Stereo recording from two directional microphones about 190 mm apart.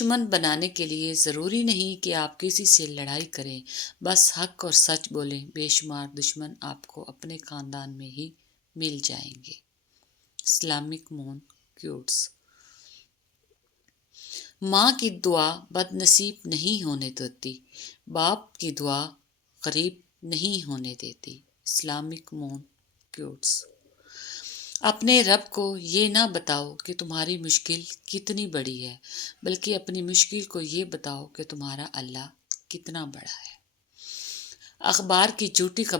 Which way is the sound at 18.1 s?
20° left (ahead or behind).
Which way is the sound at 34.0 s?
15° left (ahead or behind).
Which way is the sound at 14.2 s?
15° left (ahead or behind).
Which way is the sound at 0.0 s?
20° left (ahead or behind).